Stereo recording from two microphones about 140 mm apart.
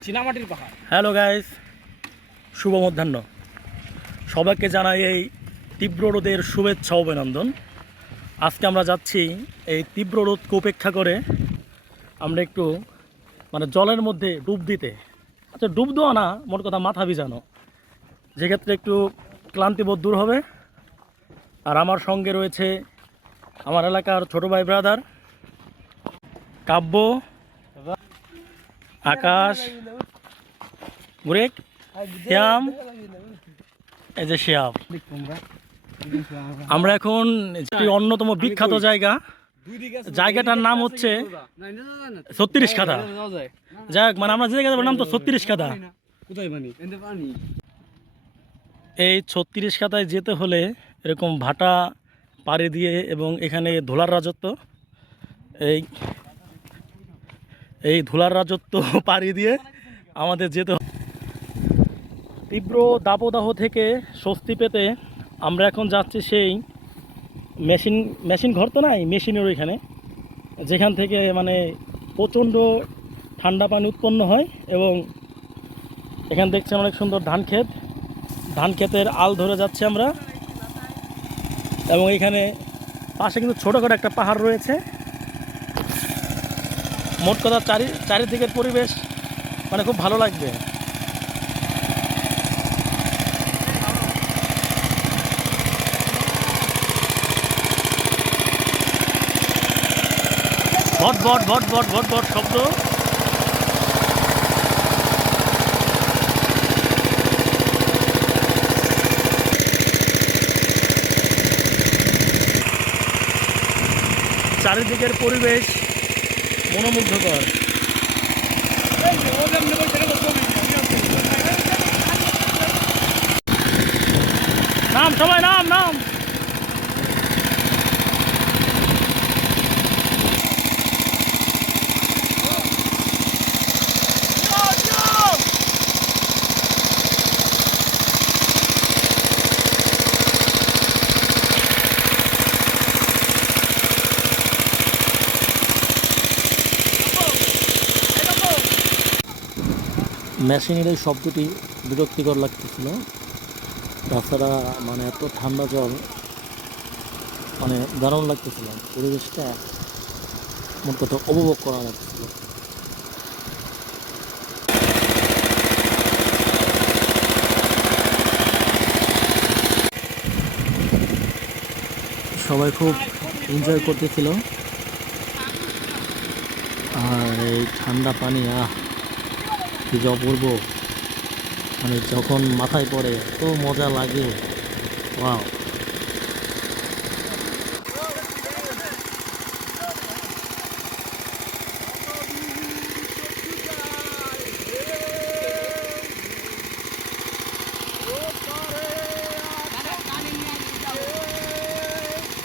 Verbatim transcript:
চীনামাটির পাহাড়। Hello guys, শুভ মধ্যাহ্ন। সবাইকে জানাই এই তীব্র রোদের শুভেচ্ছা অভিনন্দন। আজকে আমরা যাচ্ছি এই তীব্র রোদকে উপেক্ষা করে আমরা একটু মানে জলের মধ্যে ডুব দিতে। আচ্ছা, ডুব দেওয়া না, মোট কথা মাথা ভিজানো, যেক্ষেত্রে একটু ক্লান্তিবোধ দূর হবে। আর আমার সঙ্গে রয়েছে আমার এলাকার ছোটো ভাই ব্রাদার কাব্য, আকাশ, গুরেক, শ্যাম, এই যে শ্যাম। আমরা এখন অন্যতম বিখ্যাত জায়গা, জায়গাটার নাম হচ্ছে ছত্রিশ খাতা। যাক, মানে আমরা যে জায়গাটার নাম তো ছত্রিশ খাতা। এই ছত্রিশ খাতায় যেতে হলে এরকম ভাটা পাড়ি দিয়ে, এবং এখানে ধুলার রাজত্ব, এই এই ধুলার রাজত্ব পাড়ি দিয়ে আমাদের যেতে হবে। তীব্র দাবদাহ থেকে স্বস্তি পেতে আমরা এখন যাচ্ছি সেই মেশিন মেশিন ঘর তো নাই, মেশিনের ওইখানে, যেখান থেকে মানে প্রচণ্ড ঠান্ডা পানি উৎপন্ন হয়। এবং এখানে দেখছেন অনেক সুন্দর ধান ক্ষেত, ধান ক্ষেতের আল ধরে যাচ্ছি আমরা। এবং এইখানে পাশে কিন্তু ছোটোখাটো একটা পাহাড় রয়েছে। মোট কথা চারি চারিদিকের পরিবেশ মানে খুব ভালো লাগবে। ভট ভট ভট ভট ভট ভট শব্দ। চারিদিকের পরিবেশ মনোমুগ্ধকর। নাম সবাই নাম নাম মেশিনের এই শব্দটি বিরক্তিকর লাগতেছিল। তাছাড়া মানে এত ঠান্ডা জল, মানে দারুণ লাগতেছিল, পরিবেশটা মোট কথা উপভোগ করা লাগতেছিল। সবাই খুব এনজয় করতেছিল। আর এই ঠান্ডা পানি, আহ কি যে অপূর্ব, মানে যখন মাথায় পড়ে এত মজা লাগে। ওয়াও।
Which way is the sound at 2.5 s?
20° left (ahead or behind).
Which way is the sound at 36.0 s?
25° left (ahead or behind).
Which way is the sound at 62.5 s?
25° left (ahead or behind).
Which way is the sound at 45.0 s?
45° left (ahead or behind).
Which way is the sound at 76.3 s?
40° left (ahead or behind).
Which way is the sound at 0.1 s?
90° left.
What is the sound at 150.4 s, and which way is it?
Speech, 60° right (ahead or behind).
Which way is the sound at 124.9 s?
15° left (ahead or behind).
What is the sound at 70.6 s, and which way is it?
Speech, 65° left (ahead or behind).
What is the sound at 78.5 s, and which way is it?
Speech, 40° left (ahead or behind).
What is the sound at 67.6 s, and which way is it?
Speech, 60° left (ahead or behind).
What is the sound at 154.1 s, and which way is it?
Speech, 60° right (ahead or behind).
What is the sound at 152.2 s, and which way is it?
Speech, 55° right (ahead or behind).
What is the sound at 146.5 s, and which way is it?
Engine, 55° left (ahead or behind).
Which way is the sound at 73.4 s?
80° left.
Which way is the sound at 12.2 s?
20° left (ahead or behind).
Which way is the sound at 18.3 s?
20° left (ahead or behind).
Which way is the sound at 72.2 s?
90° left.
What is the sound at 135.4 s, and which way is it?
Lawn mower, 45° left (ahead or behind).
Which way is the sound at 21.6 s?
20° left (ahead or behind).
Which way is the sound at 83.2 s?
30° left (ahead or behind).